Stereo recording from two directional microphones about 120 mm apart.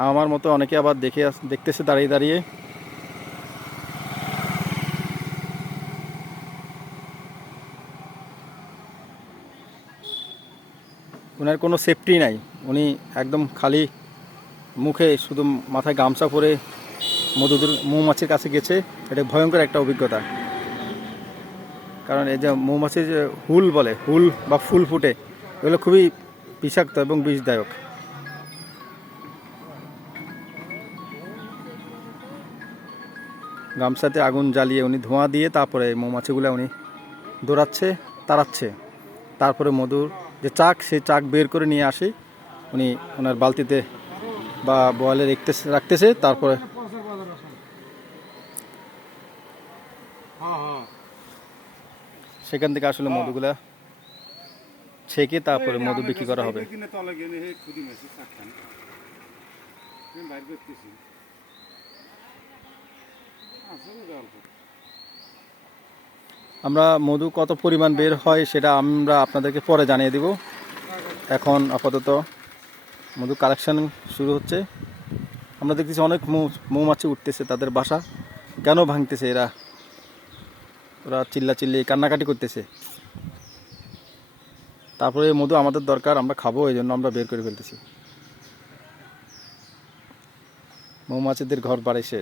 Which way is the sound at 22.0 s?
20° right (ahead or behind).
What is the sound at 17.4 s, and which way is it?
Speech, 30° right (ahead or behind).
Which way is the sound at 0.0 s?
15° right (ahead or behind).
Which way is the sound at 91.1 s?
30° right (ahead or behind).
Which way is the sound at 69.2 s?
30° right (ahead or behind).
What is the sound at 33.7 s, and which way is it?
Speech, 25° right (ahead or behind).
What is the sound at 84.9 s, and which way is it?
Speech, 25° right (ahead or behind).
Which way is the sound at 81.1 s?
25° right (ahead or behind).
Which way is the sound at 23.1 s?
20° right (ahead or behind).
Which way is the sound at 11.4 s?
15° right (ahead or behind).